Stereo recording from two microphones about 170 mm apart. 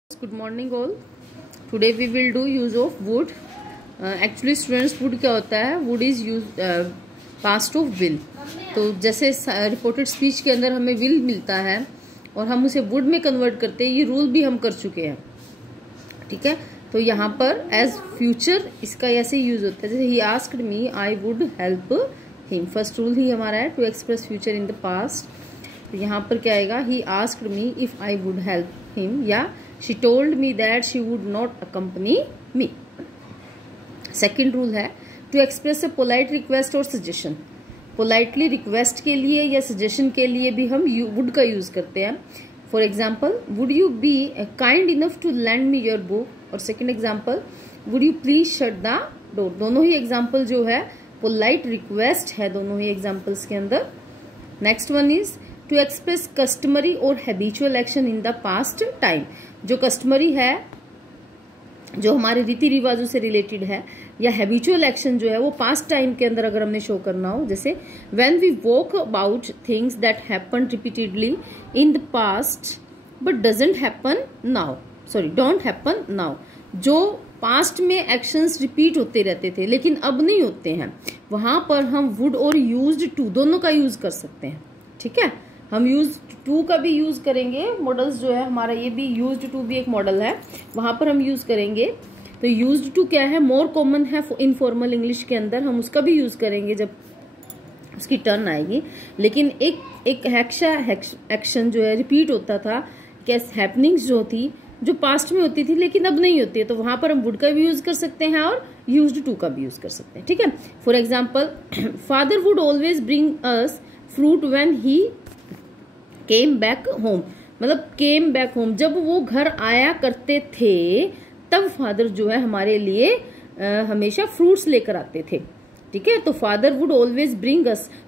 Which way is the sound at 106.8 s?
15° right (ahead or behind).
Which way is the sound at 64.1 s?
15° right (ahead or behind).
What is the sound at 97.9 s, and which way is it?
A woman's voice, 15° right (ahead or behind).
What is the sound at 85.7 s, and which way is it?
A woman's voice, 15° right (ahead or behind).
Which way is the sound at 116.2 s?
10° right (ahead or behind).